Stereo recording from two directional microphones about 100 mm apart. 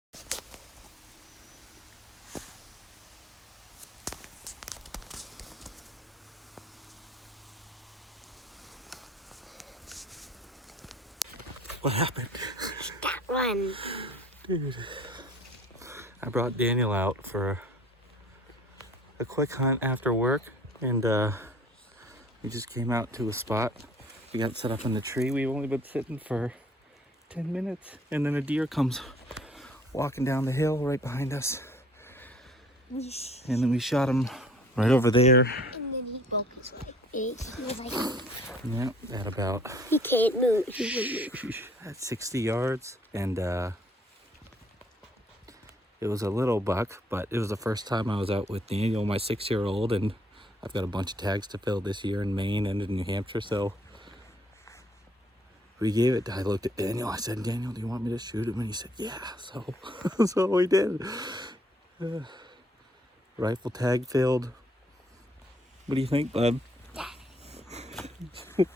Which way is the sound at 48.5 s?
90° right.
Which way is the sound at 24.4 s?
50° right (ahead or behind).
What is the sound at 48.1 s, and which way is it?
Speech, 70° right (ahead or behind).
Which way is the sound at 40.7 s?
10° right (ahead or behind).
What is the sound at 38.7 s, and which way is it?
Speech, 35° right (ahead or behind).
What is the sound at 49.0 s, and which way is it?
Speech, 75° right (ahead or behind).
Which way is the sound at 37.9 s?
45° right (ahead or behind).